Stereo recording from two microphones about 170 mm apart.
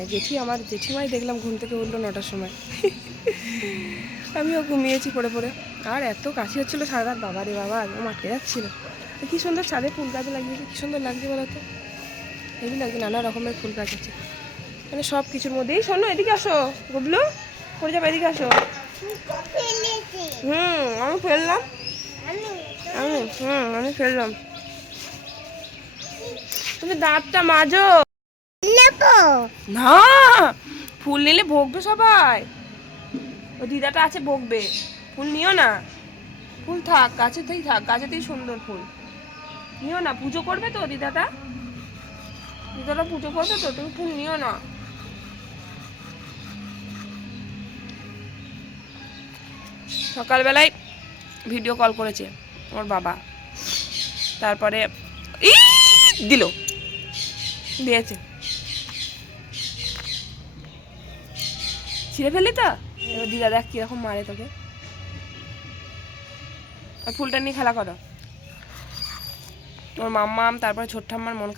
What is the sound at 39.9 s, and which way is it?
A woman's voice, 10° left (ahead or behind).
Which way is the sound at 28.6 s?
90° right.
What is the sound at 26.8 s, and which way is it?
A woman's voice, 20° right (ahead or behind).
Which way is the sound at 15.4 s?
15° right (ahead or behind).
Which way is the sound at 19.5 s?
35° right (ahead or behind).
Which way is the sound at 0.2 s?
10° right (ahead or behind).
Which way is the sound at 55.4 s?
10° left (ahead or behind).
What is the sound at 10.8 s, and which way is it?
Speech, 5° left (ahead or behind).